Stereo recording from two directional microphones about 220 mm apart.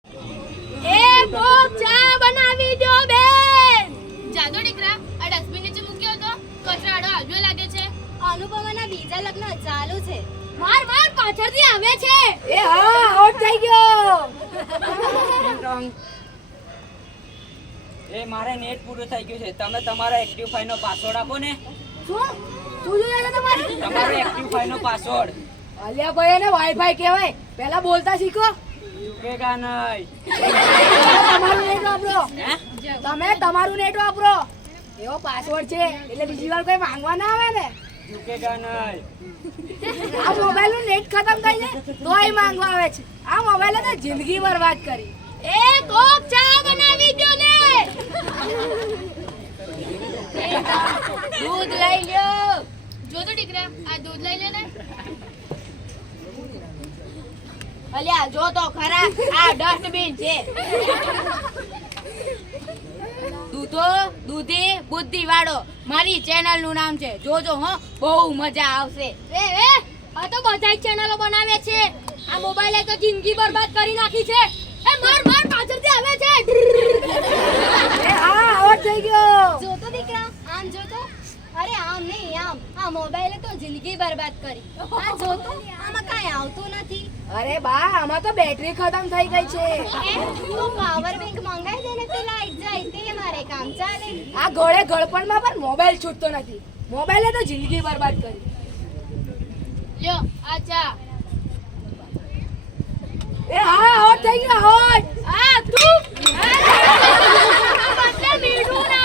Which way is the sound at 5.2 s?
5° right (ahead or behind).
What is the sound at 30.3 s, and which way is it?
Speech, 20° left (ahead or behind).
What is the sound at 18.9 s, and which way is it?
Speech, 5° left (ahead or behind).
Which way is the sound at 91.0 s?
Centre (ahead or behind).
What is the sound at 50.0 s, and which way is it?
Chatter, 15° left (ahead or behind).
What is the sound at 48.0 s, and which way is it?
Speech, 15° left (ahead or behind).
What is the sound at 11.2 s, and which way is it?
Speech, 10° right (ahead or behind).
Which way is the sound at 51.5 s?
5° right (ahead or behind).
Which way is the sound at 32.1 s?
Centre (ahead or behind).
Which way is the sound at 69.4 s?
15° left (ahead or behind).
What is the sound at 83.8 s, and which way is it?
A woman's voice, 5° left (ahead or behind).